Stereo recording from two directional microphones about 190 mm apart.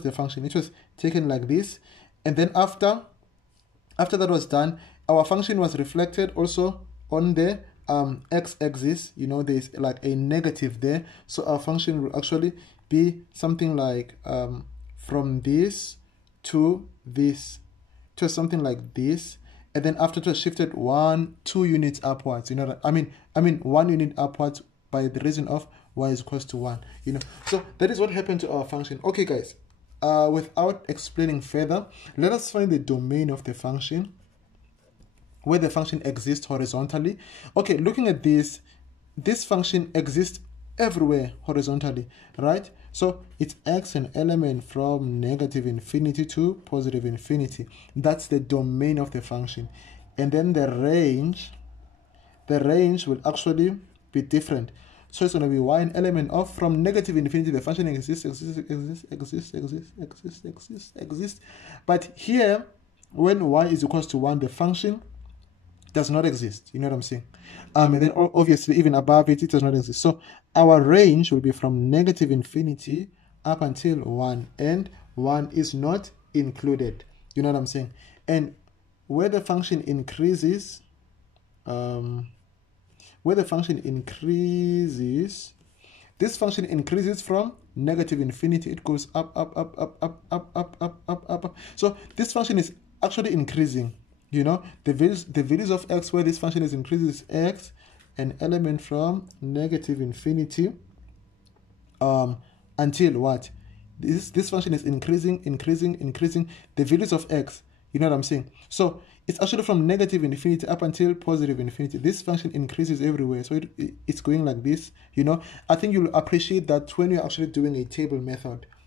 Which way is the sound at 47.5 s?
30° left (ahead or behind).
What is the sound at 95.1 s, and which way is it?
Speech, 35° left (ahead or behind).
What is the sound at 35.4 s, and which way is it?
Speech, 40° left (ahead or behind).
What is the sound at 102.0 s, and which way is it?
Speech, 35° left (ahead or behind).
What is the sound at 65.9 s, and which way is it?
Speech, 35° left (ahead or behind).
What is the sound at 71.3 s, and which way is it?
Speech, 35° left (ahead or behind).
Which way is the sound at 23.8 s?
30° left (ahead or behind).